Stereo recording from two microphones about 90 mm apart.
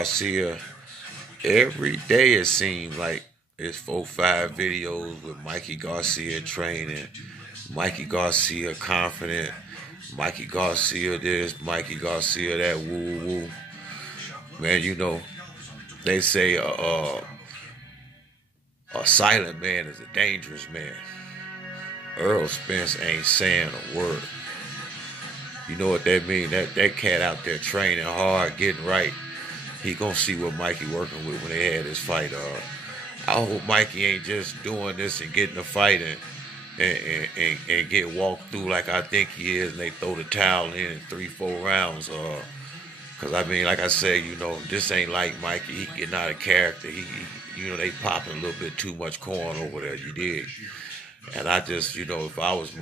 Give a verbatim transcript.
I see her every day, it seems like it's four, five videos with Mikey Garcia training, Mikey Garcia confident, Mikey Garcia this, Mikey Garcia that, woo woo. Man, you know, they say uh, uh, a silent man is a dangerous man. Earl Spence ain't saying a word. You know what that means? That, that cat out there training hard, getting right. He gonna see what Mikey working with when they had this fight. Uh, I hope Mikey ain't just doing this and getting a fight and, and, and, and get walked through like I think he is, and they throw the towel in in three, four rounds. Uh, Cause I mean, like I said, you know, this ain't like Mikey. He getting out of character. He, he, you know, they popping a little bit too much corn over there. You dig? And I just, you know, if I was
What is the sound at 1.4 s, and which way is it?
Speech, centre (ahead or behind).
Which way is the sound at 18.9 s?
10° left (ahead or behind).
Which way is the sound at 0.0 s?
5° left (ahead or behind).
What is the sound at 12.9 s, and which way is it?
Speech, 15° right (ahead or behind).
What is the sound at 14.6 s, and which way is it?
Speech, 5° left (ahead or behind).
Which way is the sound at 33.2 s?
5° left (ahead or behind).